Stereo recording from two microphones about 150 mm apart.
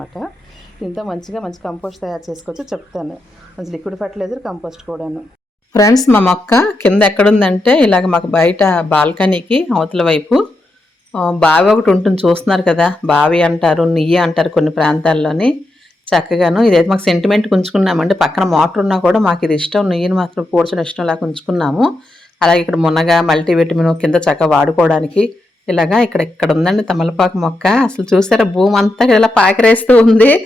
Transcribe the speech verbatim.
అనమాట. దీంతో మంచిగా మంచి కంపోస్ట్ తయారు చేసుకోవచ్చు చెప్తాను. మంచి లిక్విడ్ ఫర్టిలైజర్ కంపోస్ట్ కూడాను. ఫ్రెండ్స్, మా మొక్క కింద ఎక్కడుందంటే ఇలాగ మాకు బయట బాల్కనీకి అవతల వైపు బావి ఒకటి ఉంటుంది, చూస్తున్నారు కదా. బావి అంటారు, నియ్యి అంటారు కొన్ని ప్రాంతాల్లోని. చక్కగాను ఇదైతే మాకు సెంటిమెంట్ ఉంచుకున్నామంటే పక్కన మోటార్ ఉన్నా కూడా మాకు ఇది ఇష్టం, నెయ్యిని మాత్రం కూర్చొని ఇష్టం లాగా ఉంచుకున్నాము. అలాగే ఇక్కడ మునగ మల్టీవిటమిన్ కింద చక్కగా వాడుకోవడానికి ఇలాగా ఇక్కడ ఇక్కడ ఉందండి తమలపాకు మొక్క. అసలు చూసారా భూమి అంతా ఇలా పాకిరేస్తూ ఉంది.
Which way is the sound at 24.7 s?
10° right (ahead or behind).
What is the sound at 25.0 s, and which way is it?
Speech, 5° left (ahead or behind).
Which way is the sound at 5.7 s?
25° left (ahead or behind).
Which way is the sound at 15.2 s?
Centre (ahead or behind).